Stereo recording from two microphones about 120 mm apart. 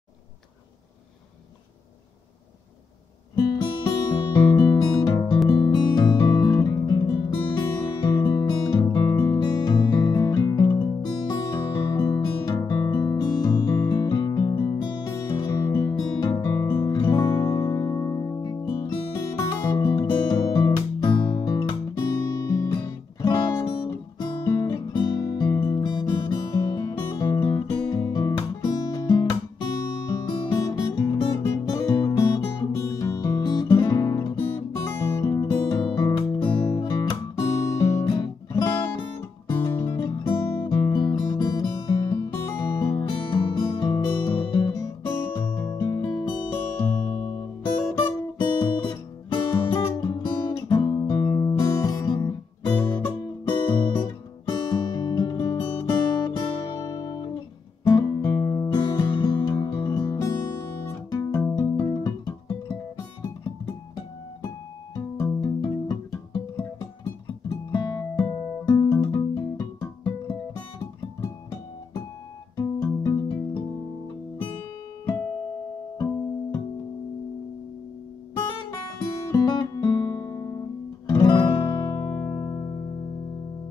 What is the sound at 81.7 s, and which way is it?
Music, 25° left (ahead or behind).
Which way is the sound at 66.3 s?
40° left (ahead or behind).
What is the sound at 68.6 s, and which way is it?
Guitar, 30° left (ahead or behind).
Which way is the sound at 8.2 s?
35° left (ahead or behind).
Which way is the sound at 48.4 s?
40° left (ahead or behind).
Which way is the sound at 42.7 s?
30° left (ahead or behind).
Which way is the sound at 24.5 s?
25° left (ahead or behind).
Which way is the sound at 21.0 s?
35° left (ahead or behind).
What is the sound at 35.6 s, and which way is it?
Music, 35° left (ahead or behind).